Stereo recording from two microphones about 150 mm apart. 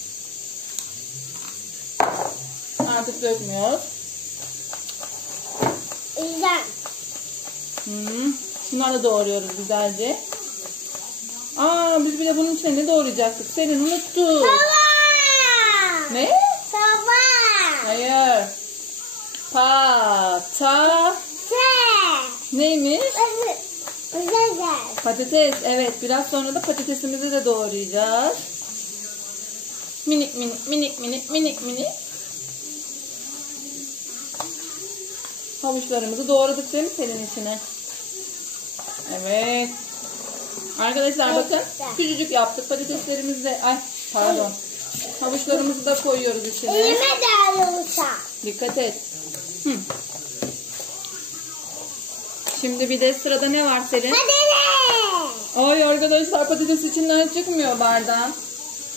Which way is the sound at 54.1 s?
10° right (ahead or behind).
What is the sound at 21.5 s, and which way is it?
Baby cry, 15° right (ahead or behind).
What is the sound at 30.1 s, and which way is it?
Speech, 35° right (ahead or behind).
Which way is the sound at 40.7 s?
40° right (ahead or behind).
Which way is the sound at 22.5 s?
35° right (ahead or behind).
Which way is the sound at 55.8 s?
45° right (ahead or behind).